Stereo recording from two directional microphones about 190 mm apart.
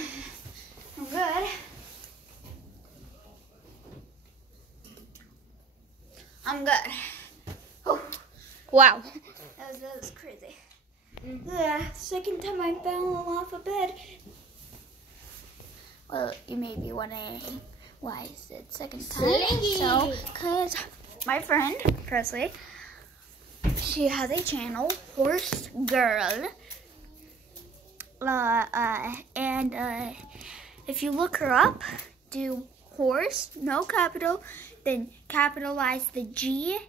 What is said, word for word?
I'm good. I'm good. Oh. Wow. That was, that was crazy. Mm-hmm. The second time I fell off a bed. Well, you may be wondering why is it second time? Slingy. So, because my friend, Presley, she has a channel, Horse Girl. Uh, uh, and uh, if you look her up, do horse, no capital, then capitalize the G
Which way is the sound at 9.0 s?
15° left (ahead or behind).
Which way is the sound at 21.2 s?
10° left (ahead or behind).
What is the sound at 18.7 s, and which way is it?
A child's voice, 25° left (ahead or behind).